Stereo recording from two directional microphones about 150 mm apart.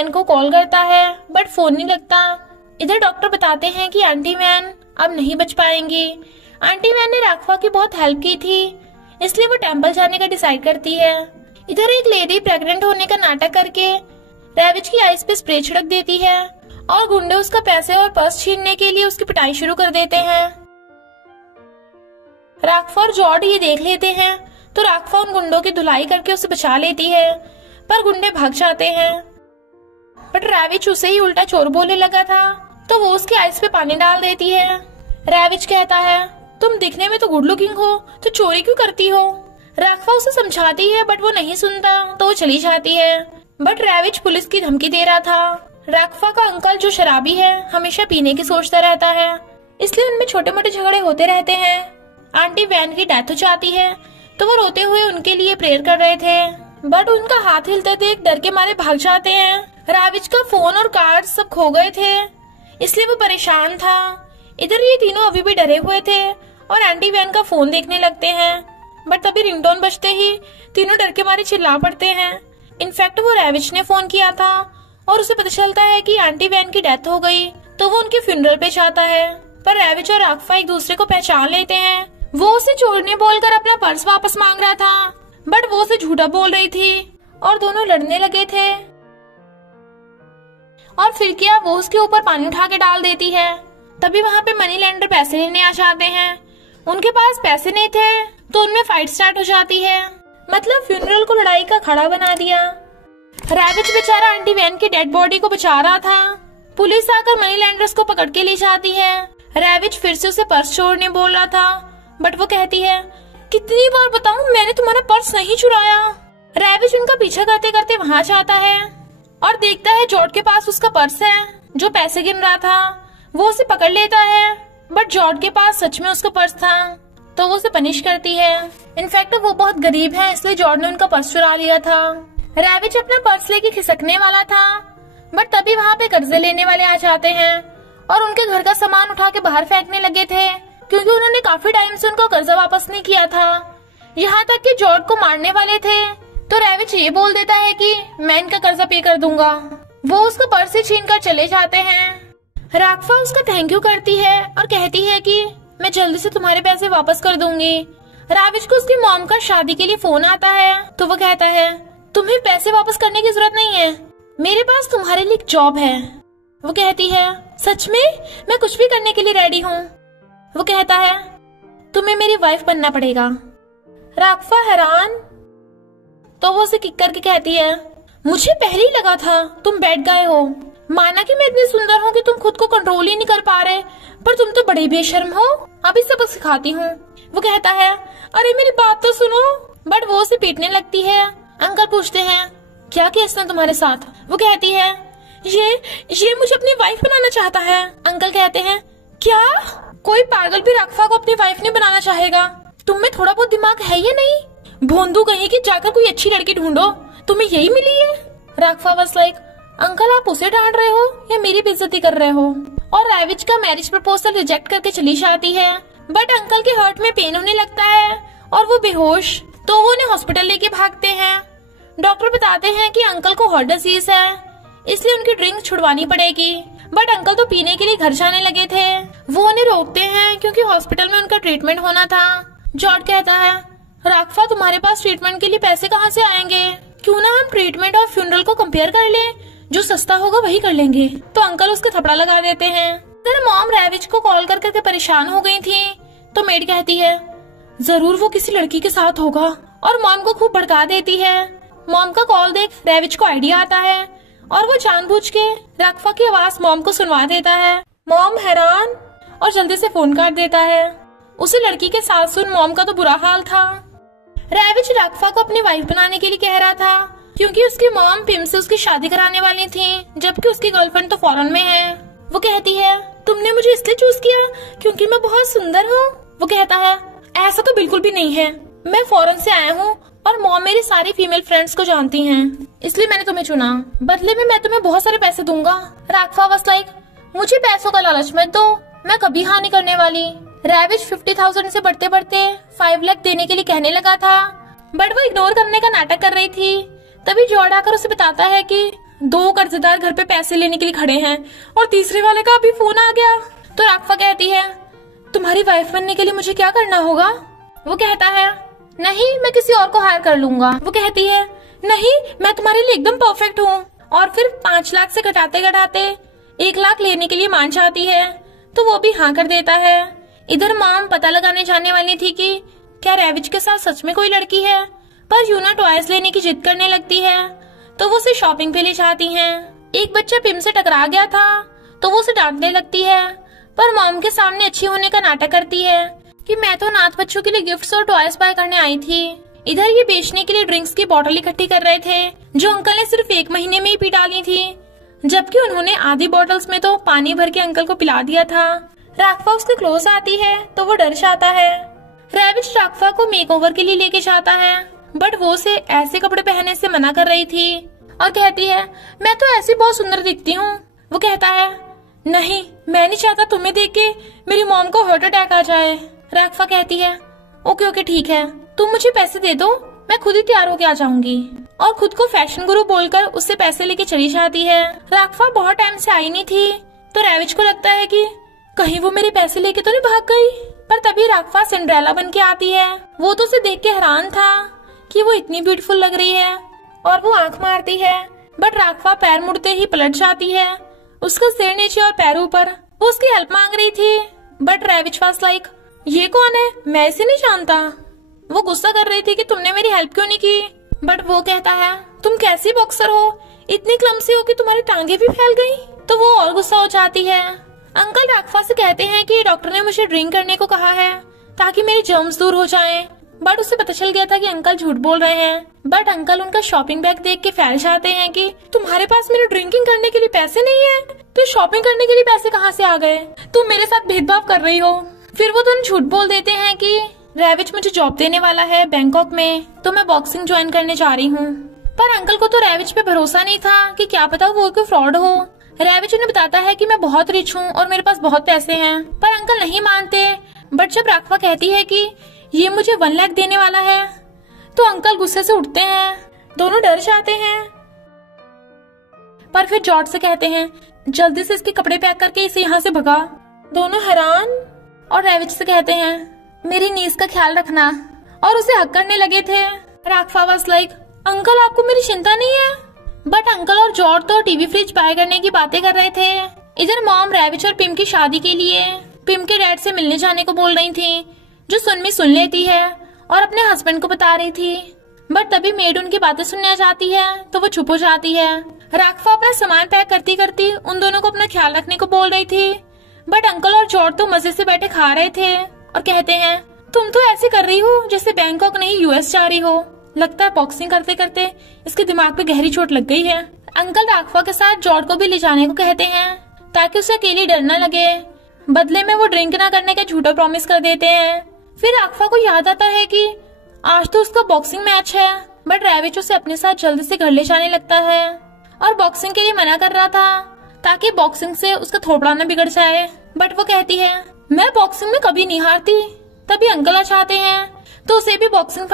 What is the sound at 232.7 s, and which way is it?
Music, 40° right (ahead or behind).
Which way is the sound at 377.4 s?
40° right (ahead or behind).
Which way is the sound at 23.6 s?
50° right (ahead or behind).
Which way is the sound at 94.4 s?
50° right (ahead or behind).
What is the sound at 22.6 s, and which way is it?
A woman's voice, 45° right (ahead or behind).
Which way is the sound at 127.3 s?
35° right (ahead or behind).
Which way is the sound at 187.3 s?
45° right (ahead or behind).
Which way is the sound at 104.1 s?
40° right (ahead or behind).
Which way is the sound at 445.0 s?
30° right (ahead or behind).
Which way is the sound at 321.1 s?
40° right (ahead or behind).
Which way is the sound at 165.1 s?
45° right (ahead or behind).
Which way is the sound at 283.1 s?
25° right (ahead or behind).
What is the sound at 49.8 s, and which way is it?
A woman's voice, 35° right (ahead or behind).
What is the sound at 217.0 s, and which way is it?
Music, 45° right (ahead or behind).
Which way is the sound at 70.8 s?
50° right (ahead or behind).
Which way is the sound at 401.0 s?
45° right (ahead or behind).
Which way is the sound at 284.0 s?
35° right (ahead or behind).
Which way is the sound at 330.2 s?
30° right (ahead or behind).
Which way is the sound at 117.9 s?
45° right (ahead or behind).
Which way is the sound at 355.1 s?
45° right (ahead or behind).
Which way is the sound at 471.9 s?
35° right (ahead or behind).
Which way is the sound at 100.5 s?
40° right (ahead or behind).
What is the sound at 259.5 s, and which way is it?
A woman's voice, 35° right (ahead or behind).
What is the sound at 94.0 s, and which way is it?
A woman's voice, 50° right (ahead or behind).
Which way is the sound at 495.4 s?
40° right (ahead or behind).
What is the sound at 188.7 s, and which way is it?
A woman's voice, 40° right (ahead or behind).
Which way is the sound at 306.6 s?
35° right (ahead or behind).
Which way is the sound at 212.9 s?
40° right (ahead or behind).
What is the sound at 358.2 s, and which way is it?
A woman's voice, 30° right (ahead or behind).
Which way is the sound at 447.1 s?
45° right (ahead or behind).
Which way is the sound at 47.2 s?
55° right (ahead or behind).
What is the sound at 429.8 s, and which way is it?
A woman's voice, 35° right (ahead or behind).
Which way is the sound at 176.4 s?
40° right (ahead or behind).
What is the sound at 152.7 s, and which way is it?
A woman's voice, 50° right (ahead or behind).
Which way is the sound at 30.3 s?
50° right (ahead or behind).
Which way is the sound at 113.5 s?
35° right (ahead or behind).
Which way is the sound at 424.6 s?
35° right (ahead or behind).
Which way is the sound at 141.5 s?
35° right (ahead or behind).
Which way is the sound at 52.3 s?
50° right (ahead or behind).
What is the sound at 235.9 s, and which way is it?
A woman's voice, 45° right (ahead or behind).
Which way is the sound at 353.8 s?
45° right (ahead or behind).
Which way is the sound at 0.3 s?
40° right (ahead or behind).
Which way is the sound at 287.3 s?
25° right (ahead or behind).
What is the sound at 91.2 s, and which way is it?
A woman's voice, 35° right (ahead or behind).